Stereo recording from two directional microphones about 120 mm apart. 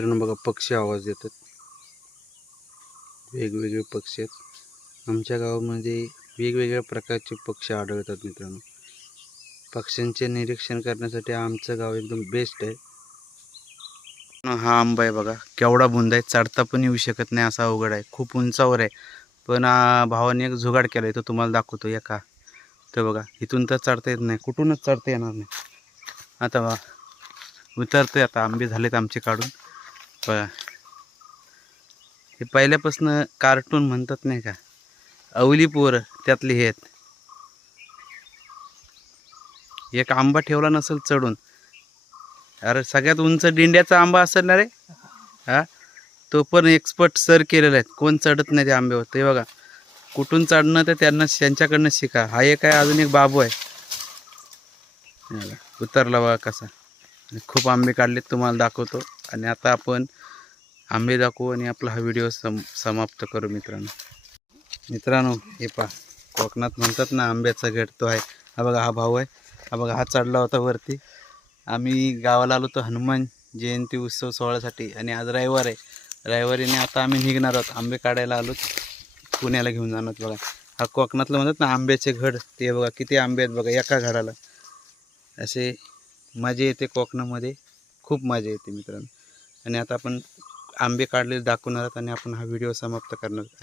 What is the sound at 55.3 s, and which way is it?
Speech, 5° left (ahead or behind).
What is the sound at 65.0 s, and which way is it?
Speech, 5° left (ahead or behind).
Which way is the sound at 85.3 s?
5° left (ahead or behind).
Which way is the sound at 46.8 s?
5° right (ahead or behind).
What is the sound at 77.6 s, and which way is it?
Speech, 10° left (ahead or behind).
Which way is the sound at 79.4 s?
Centre (ahead or behind).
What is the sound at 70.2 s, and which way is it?
Speech, 10° left (ahead or behind).